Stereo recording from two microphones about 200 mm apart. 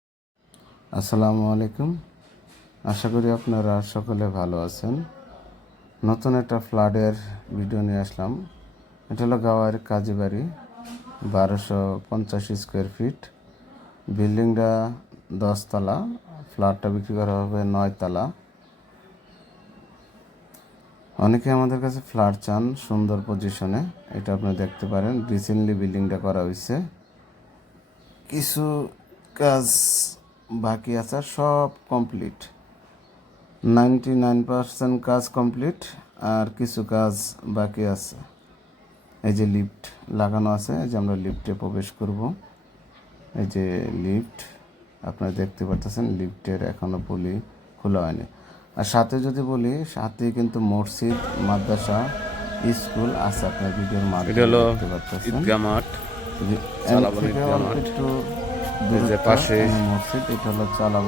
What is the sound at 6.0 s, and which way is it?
Speech, 15° left (ahead or behind).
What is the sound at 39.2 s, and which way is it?
Speech, 15° left (ahead or behind).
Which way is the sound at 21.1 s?
15° left (ahead or behind).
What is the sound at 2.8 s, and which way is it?
A man's voice, 20° left (ahead or behind).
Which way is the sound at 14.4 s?
10° left (ahead or behind).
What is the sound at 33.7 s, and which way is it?
Speech, 10° left (ahead or behind).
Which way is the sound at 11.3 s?
10° left (ahead or behind).